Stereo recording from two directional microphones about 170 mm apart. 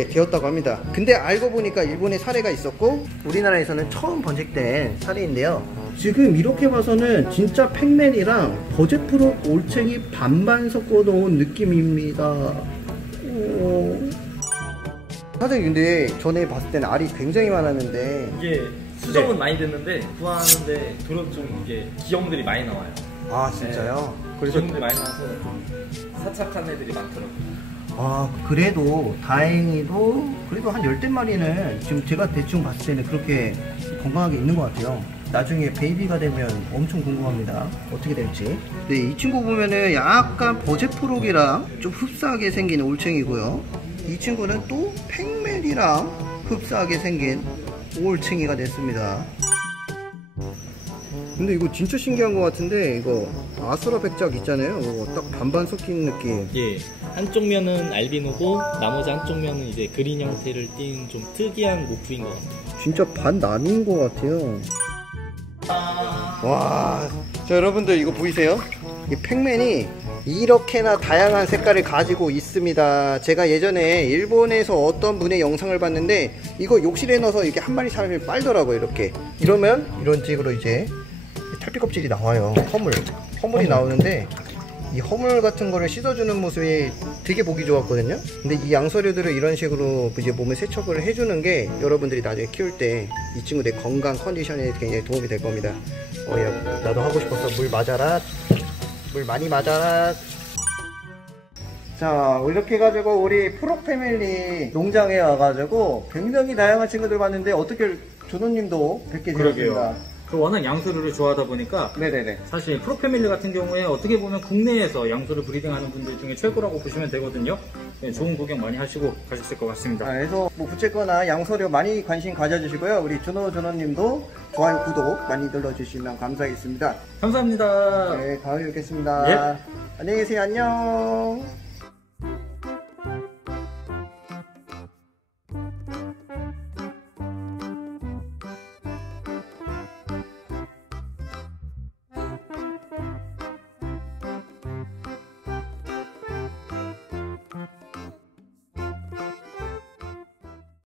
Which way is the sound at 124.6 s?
5° right (ahead or behind).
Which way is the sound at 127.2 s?
20° left (ahead or behind).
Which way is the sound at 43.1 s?
10° right (ahead or behind).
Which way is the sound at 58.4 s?
Centre (ahead or behind).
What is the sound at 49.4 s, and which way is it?
Music, centre (ahead or behind).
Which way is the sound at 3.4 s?
15° left (ahead or behind).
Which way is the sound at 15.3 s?
10° right (ahead or behind).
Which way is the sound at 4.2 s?
5° left (ahead or behind).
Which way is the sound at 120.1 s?
5° right (ahead or behind).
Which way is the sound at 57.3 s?
45° left (ahead or behind).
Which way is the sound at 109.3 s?
20° left (ahead or behind).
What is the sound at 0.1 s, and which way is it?
Speech, 5° left (ahead or behind).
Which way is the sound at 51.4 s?
5° right (ahead or behind).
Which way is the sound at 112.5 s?
20° left (ahead or behind).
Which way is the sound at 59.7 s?
45° left (ahead or behind).